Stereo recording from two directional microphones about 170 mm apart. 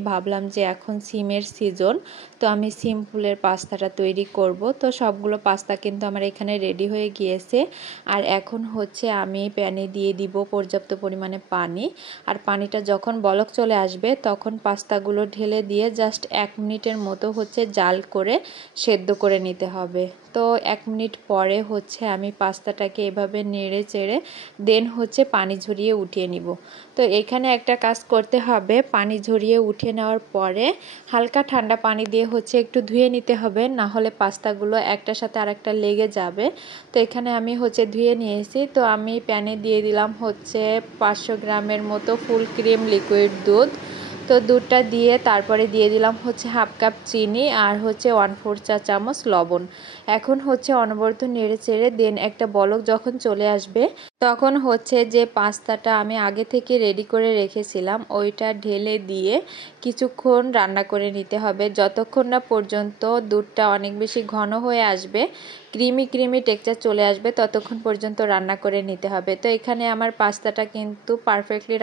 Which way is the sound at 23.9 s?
35° right (ahead or behind).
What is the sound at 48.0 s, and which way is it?
A woman's voice, 30° right (ahead or behind).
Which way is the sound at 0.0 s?
40° right (ahead or behind).